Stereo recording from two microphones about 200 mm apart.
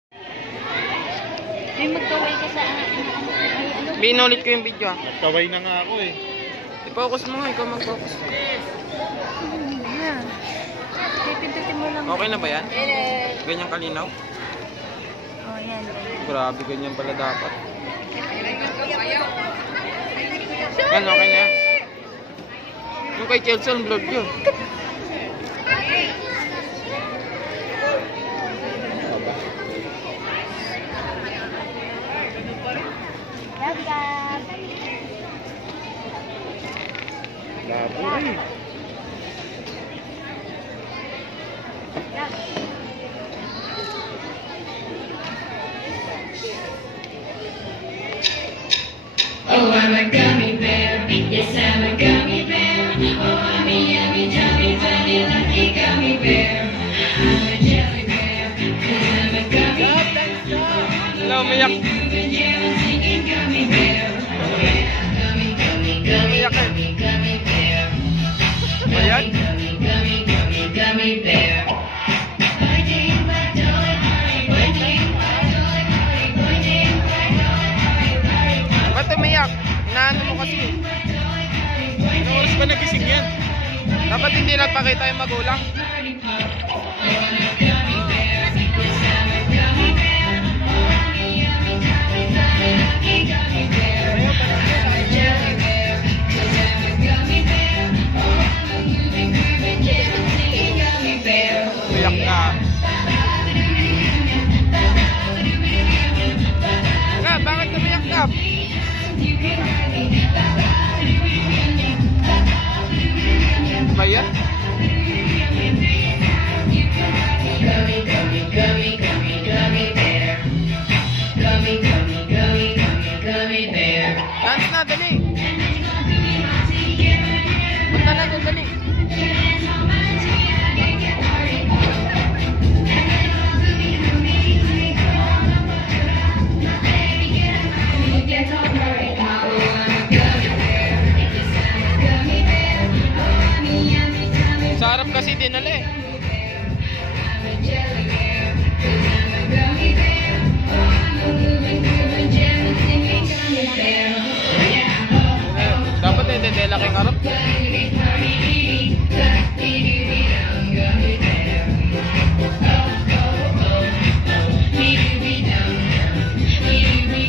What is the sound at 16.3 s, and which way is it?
Speech, centre (ahead or behind).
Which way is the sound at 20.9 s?
Centre (ahead or behind).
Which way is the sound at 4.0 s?
5° left (ahead or behind).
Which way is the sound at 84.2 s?
5° left (ahead or behind).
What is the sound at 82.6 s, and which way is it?
Music, 60° right (ahead or behind).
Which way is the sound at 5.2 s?
60° right (ahead or behind).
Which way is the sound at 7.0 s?
5° right (ahead or behind).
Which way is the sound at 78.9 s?
10° left (ahead or behind).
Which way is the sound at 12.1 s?
Centre (ahead or behind).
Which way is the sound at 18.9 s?
50° left (ahead or behind).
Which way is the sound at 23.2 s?
Centre (ahead or behind).